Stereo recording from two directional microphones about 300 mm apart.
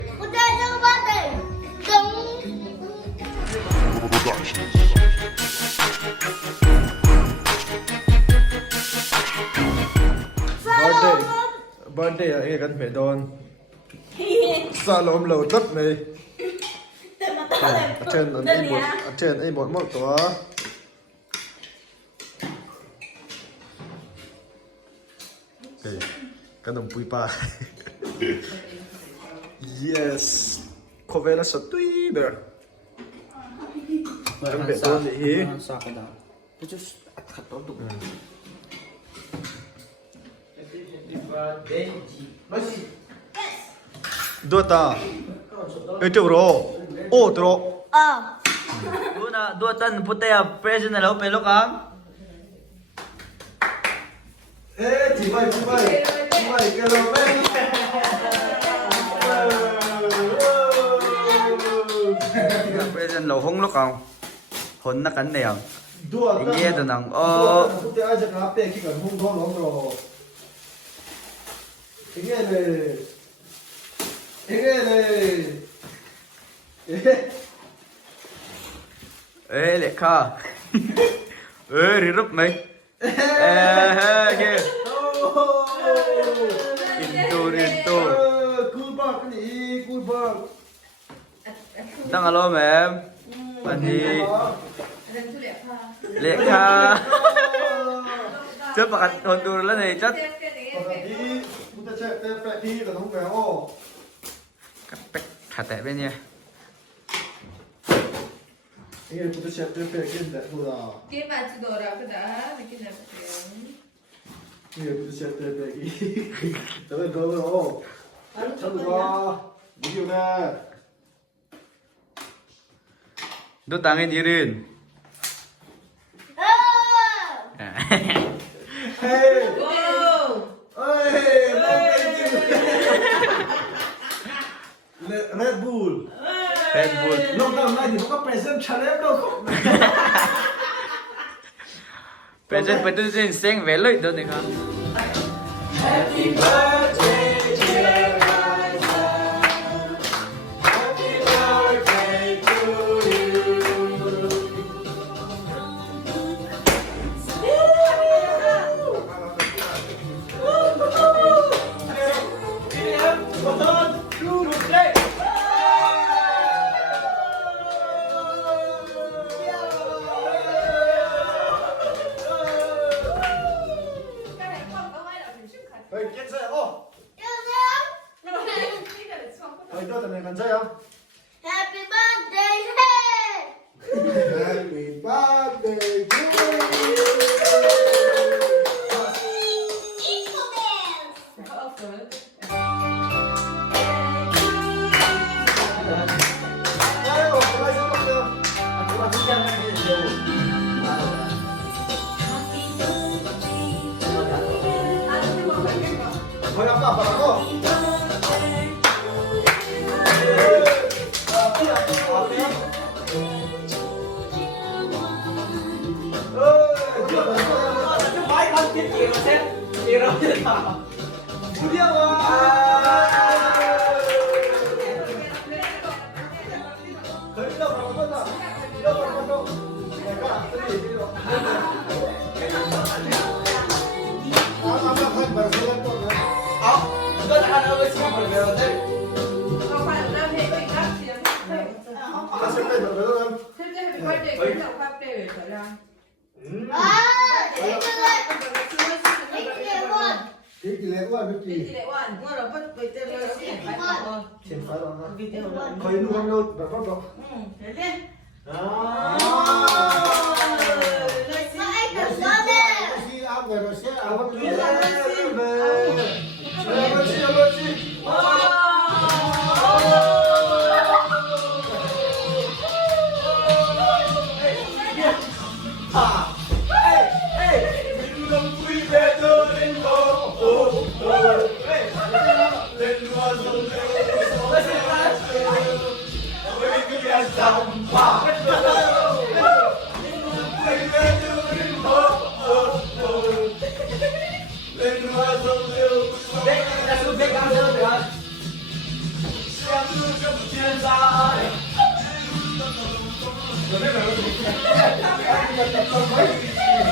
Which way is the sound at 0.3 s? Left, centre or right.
Centre.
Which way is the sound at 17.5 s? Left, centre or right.
Left.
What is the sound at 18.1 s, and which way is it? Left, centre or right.
A woman's voice, centre.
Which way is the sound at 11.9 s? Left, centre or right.
Centre.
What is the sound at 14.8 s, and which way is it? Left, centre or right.
A woman's voice, centre.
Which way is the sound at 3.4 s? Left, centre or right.
Centre.